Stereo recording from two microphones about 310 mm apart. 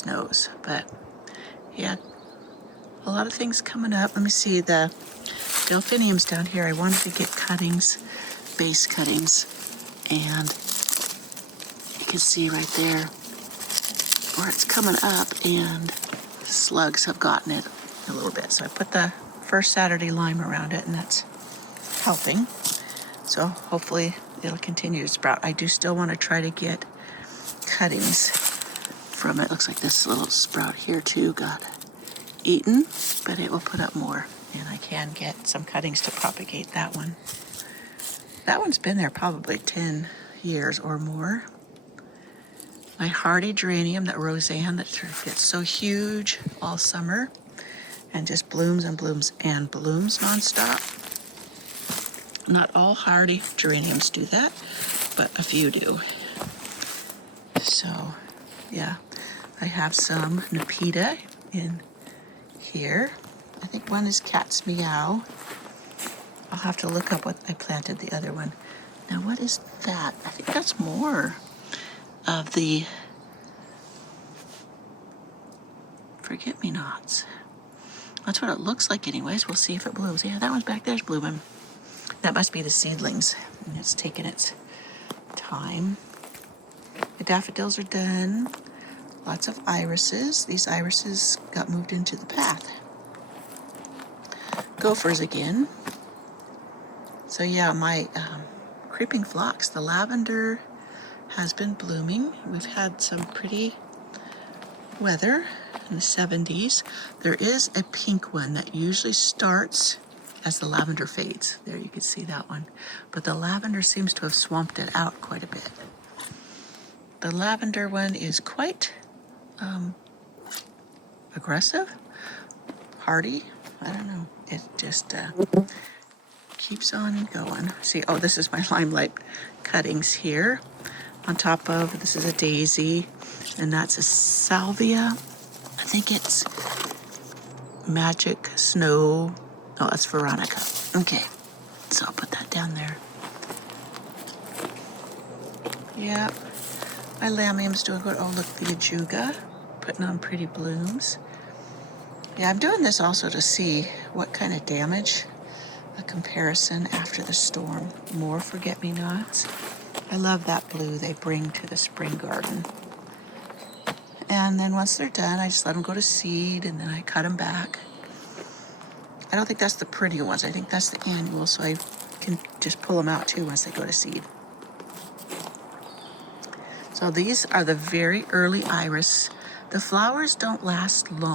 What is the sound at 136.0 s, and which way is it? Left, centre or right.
Speech, centre.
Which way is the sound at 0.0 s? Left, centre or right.
Centre.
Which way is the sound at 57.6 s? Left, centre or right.
Centre.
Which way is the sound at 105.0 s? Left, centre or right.
Centre.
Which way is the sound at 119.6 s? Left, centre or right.
Centre.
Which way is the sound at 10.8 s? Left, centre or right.
Centre.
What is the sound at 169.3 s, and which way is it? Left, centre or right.
Speech, centre.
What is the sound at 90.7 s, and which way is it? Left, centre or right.
Speech, centre.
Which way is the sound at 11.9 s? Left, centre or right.
Centre.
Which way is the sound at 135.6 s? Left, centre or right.
Centre.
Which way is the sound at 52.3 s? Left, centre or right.
Right.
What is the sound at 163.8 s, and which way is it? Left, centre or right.
Speech, centre.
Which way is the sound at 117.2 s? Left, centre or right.
Centre.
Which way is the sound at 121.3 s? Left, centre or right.
Centre.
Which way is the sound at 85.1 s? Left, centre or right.
Centre.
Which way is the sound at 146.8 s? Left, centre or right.
Centre.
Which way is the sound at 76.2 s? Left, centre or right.
Centre.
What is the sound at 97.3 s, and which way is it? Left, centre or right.
Speech, centre.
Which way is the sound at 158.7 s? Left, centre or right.
Centre.